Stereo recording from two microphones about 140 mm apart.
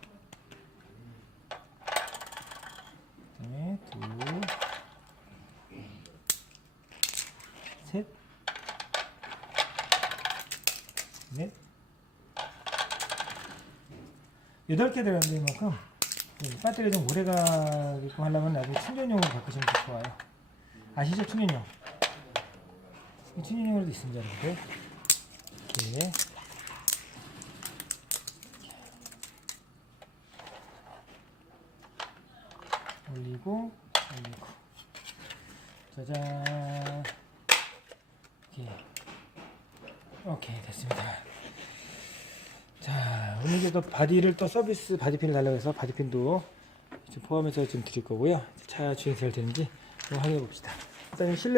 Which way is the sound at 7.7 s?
70° left (ahead or behind).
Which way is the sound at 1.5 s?
5° left (ahead or behind).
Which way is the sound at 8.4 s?
5° left (ahead or behind).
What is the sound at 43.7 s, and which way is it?
Speech, 40° left (ahead or behind).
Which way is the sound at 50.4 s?
25° left (ahead or behind).